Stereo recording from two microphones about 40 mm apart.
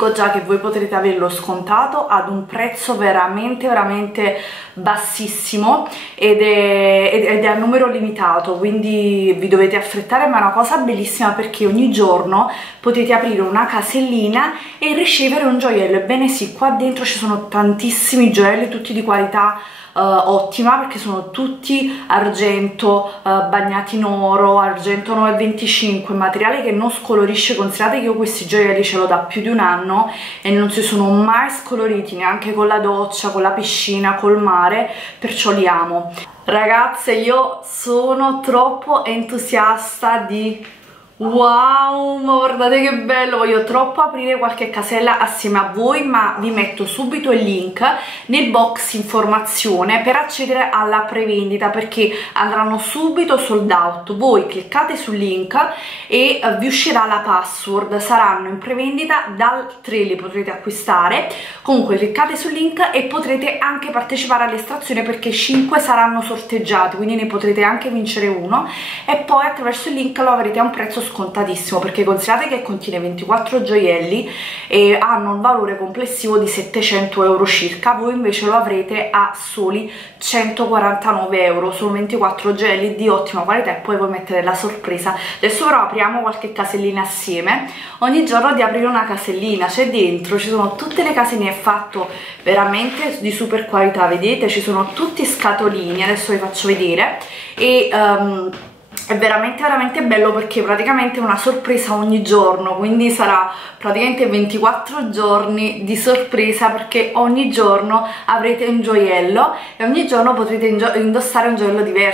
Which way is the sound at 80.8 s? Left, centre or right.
Centre.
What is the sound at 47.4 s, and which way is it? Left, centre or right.
A woman's voice, centre.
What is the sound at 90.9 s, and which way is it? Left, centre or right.
A woman's voice, centre.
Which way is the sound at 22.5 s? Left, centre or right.
Right.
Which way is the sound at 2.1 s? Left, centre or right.
Centre.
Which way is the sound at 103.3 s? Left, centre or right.
Centre.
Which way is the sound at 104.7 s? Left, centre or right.
Right.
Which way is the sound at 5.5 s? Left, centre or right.
Centre.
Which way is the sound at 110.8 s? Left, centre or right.
Centre.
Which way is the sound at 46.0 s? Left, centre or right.
Centre.